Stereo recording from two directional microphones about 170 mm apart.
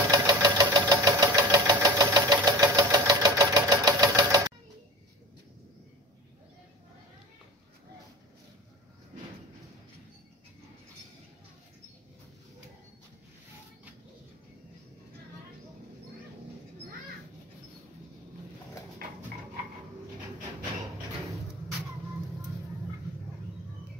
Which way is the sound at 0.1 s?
20° right (ahead or behind).